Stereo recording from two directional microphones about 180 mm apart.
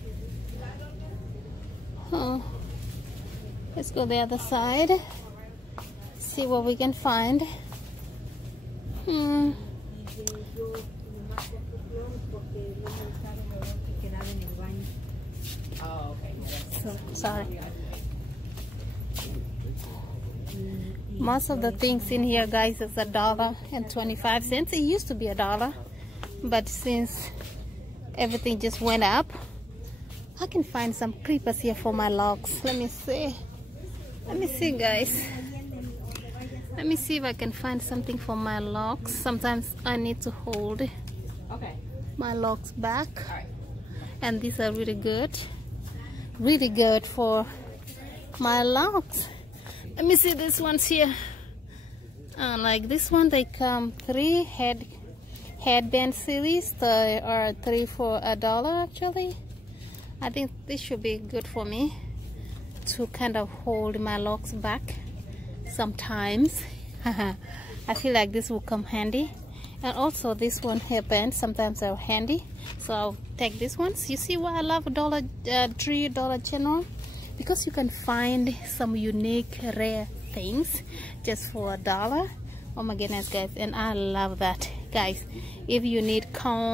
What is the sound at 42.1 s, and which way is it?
Speech, 25° right (ahead or behind).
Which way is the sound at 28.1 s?
Centre (ahead or behind).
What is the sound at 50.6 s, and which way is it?
Speech, 45° left (ahead or behind).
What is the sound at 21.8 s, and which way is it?
A woman's voice, 15° left (ahead or behind).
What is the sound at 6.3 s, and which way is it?
A woman's voice, 20° left (ahead or behind).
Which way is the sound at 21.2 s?
15° left (ahead or behind).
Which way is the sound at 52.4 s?
35° left (ahead or behind).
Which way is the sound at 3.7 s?
35° left (ahead or behind).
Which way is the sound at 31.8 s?
15° left (ahead or behind).